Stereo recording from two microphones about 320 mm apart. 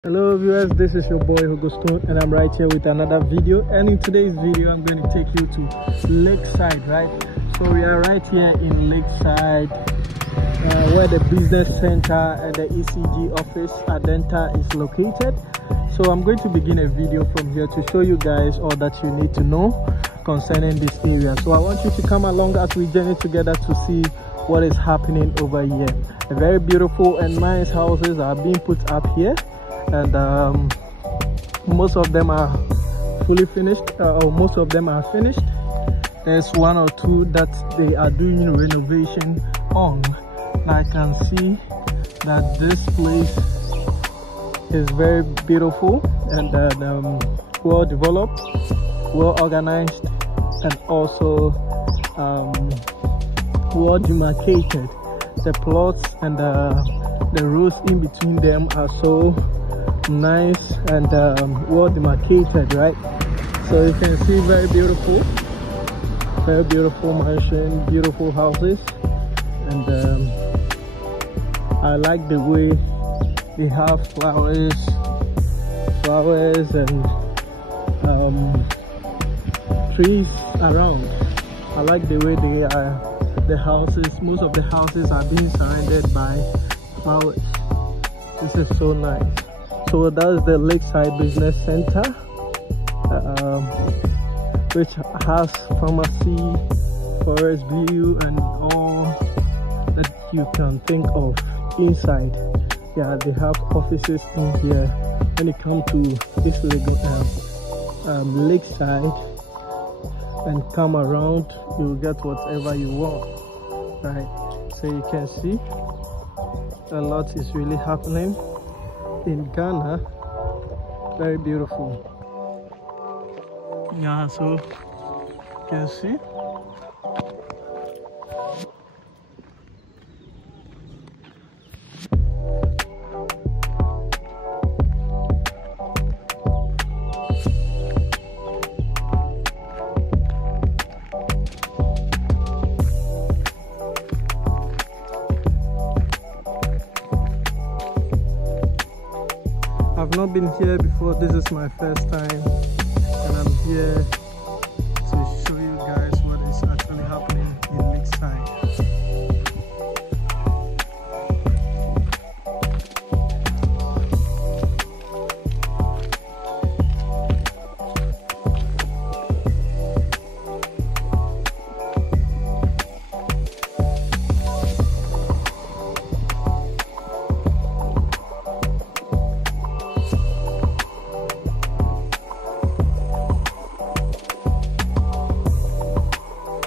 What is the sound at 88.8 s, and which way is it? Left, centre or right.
Speech, centre.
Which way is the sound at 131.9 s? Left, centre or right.
Centre.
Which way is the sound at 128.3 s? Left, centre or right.
Centre.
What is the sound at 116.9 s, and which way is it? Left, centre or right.
Speech, centre.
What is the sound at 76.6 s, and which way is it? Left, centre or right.
Speech, centre.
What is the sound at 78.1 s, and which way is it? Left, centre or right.
Music, right.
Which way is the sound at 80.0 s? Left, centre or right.
Centre.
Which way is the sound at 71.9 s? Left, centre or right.
Centre.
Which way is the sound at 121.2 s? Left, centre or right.
Centre.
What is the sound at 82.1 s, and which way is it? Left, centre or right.
Speech, centre.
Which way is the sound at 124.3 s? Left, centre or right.
Centre.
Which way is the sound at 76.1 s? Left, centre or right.
Centre.